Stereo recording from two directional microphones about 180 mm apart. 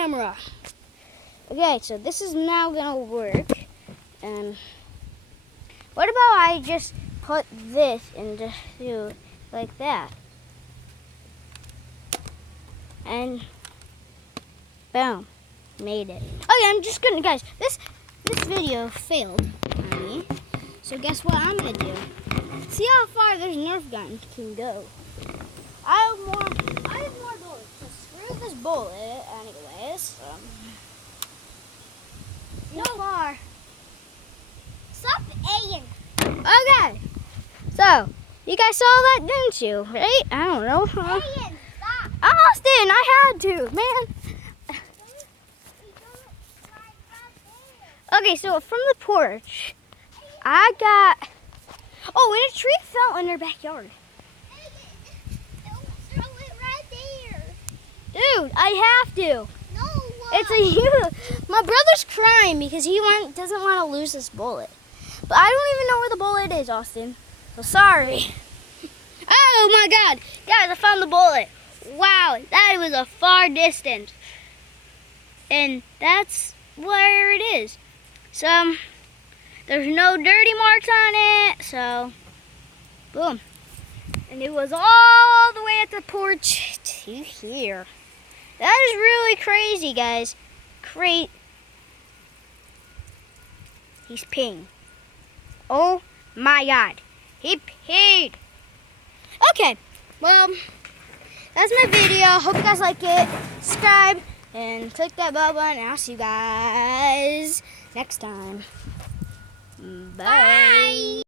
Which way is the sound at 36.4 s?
60° right (ahead or behind).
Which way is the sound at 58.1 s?
30° left (ahead or behind).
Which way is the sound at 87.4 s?
15° right (ahead or behind).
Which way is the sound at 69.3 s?
60° right (ahead or behind).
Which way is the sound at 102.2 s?
35° right (ahead or behind).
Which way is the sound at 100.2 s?
55° right (ahead or behind).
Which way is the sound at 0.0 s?
35° right (ahead or behind).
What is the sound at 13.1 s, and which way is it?
A woman's voice, 5° left (ahead or behind).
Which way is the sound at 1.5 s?
20° left (ahead or behind).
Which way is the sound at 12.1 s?
35° right (ahead or behind).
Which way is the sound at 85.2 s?
15° left (ahead or behind).